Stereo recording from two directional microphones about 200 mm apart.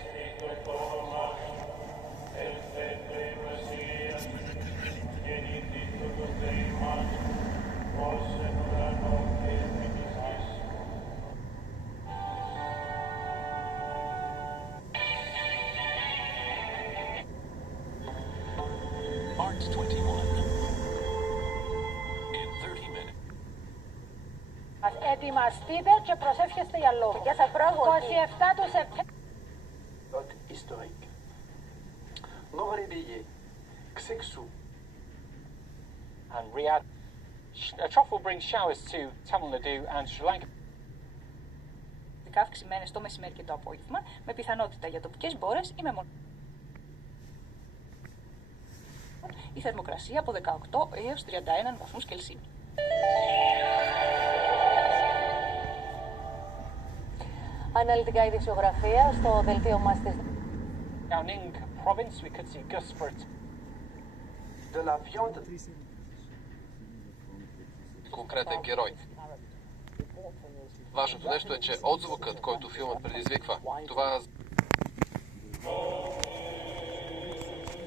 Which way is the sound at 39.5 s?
25° right (ahead or behind).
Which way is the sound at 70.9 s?
20° right (ahead or behind).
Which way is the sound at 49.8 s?
25° right (ahead or behind).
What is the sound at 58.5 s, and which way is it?
Speech, 25° right (ahead or behind).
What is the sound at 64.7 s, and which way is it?
Speech, 20° right (ahead or behind).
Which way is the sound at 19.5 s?
25° right (ahead or behind).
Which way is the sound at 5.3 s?
20° right (ahead or behind).